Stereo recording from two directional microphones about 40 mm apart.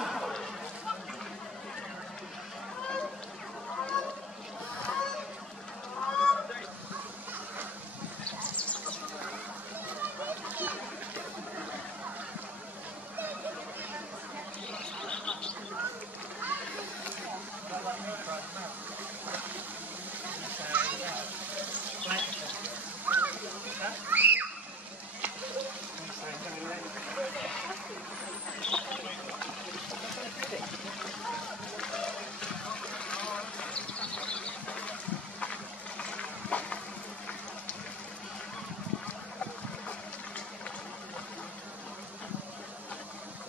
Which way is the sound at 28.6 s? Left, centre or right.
Left.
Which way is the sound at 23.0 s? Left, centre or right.
Right.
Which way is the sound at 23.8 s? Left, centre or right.
Right.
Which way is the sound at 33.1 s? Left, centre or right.
Left.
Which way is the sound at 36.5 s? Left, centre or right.
Left.